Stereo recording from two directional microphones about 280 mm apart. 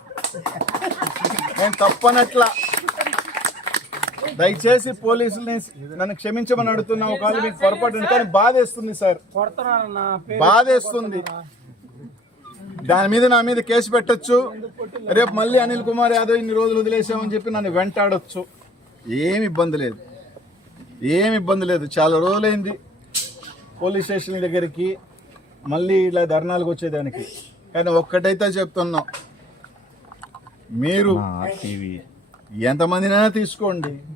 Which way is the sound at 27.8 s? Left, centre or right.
Centre.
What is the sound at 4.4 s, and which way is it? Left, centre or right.
Speech, centre.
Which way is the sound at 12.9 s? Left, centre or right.
Centre.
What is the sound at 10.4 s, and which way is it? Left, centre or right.
Speech, centre.